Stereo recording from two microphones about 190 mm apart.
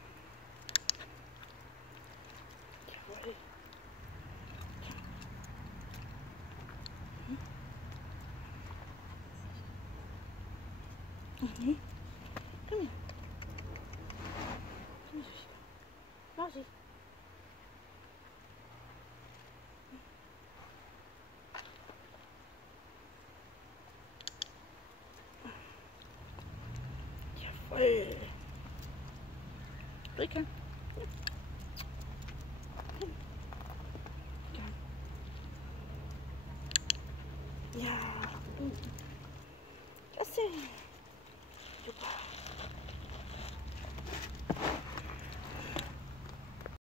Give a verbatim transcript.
Honey, come here. Come here, Mousy. Jawohl. Rika. Ja. Justin. Super.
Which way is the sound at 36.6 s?
30° left (ahead or behind).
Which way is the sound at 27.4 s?
35° left (ahead or behind).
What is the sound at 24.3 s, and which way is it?
Clicking, 30° left (ahead or behind).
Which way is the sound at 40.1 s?
35° left (ahead or behind).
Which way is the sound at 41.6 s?
35° left (ahead or behind).